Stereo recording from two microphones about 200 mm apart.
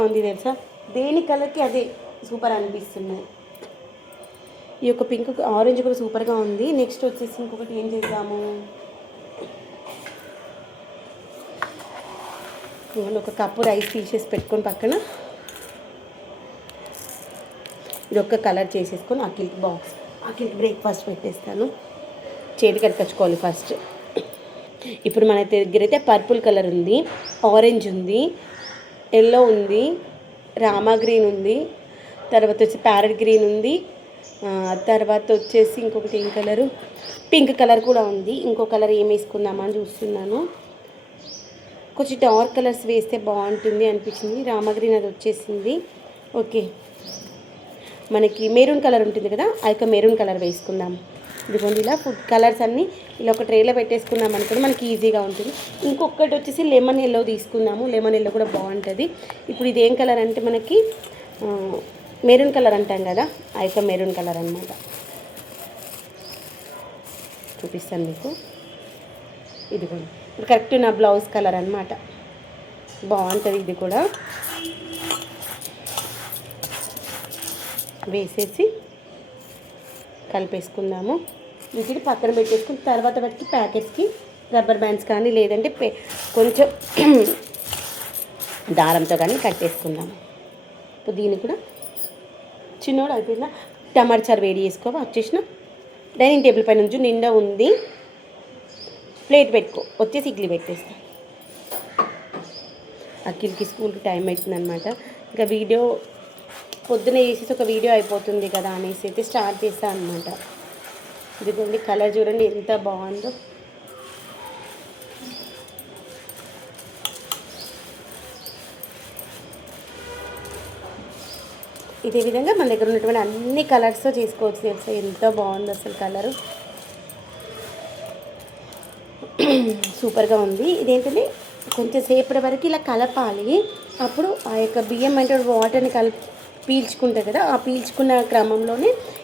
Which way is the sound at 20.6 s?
35° left (ahead or behind).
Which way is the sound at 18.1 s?
Centre (ahead or behind).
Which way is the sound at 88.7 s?
5° right (ahead or behind).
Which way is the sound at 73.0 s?
5° right (ahead or behind).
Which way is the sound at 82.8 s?
25° left (ahead or behind).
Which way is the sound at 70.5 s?
5° right (ahead or behind).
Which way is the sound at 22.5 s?
5° right (ahead or behind).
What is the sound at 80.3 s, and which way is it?
A woman's voice, centre (ahead or behind).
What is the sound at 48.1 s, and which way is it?
A woman's voice, 5° right (ahead or behind).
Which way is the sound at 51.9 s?
Centre (ahead or behind).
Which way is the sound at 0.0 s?
Centre (ahead or behind).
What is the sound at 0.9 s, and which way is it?
A woman's voice, 10° left (ahead or behind).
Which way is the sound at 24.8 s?
5° right (ahead or behind).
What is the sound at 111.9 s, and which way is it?
Speech, 5° right (ahead or behind).